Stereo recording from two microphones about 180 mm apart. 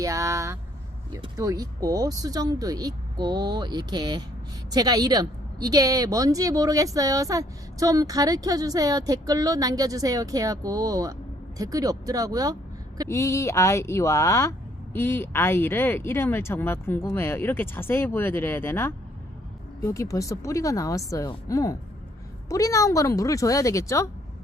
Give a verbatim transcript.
또 있고 수정도 있고 이렇게 제가 이름 이게 뭔지 모르겠어요. 사, 좀 가르쳐 주세요. 댓글로 남겨주세요. 이렇게 하고 댓글이 없더라고요. 이 아이와 이 아이를 이름을 정말 궁금해요. 이렇게 자세히 보여드려야 되나? 여기 벌써 뿌리가 나왔어요. 어머, 뿌리 나온 거는 물을 줘야 되겠죠?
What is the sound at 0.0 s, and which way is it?
Vehicle, 15° right (ahead or behind).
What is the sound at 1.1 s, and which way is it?
Speech, 20° right (ahead or behind).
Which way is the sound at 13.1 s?
15° left (ahead or behind).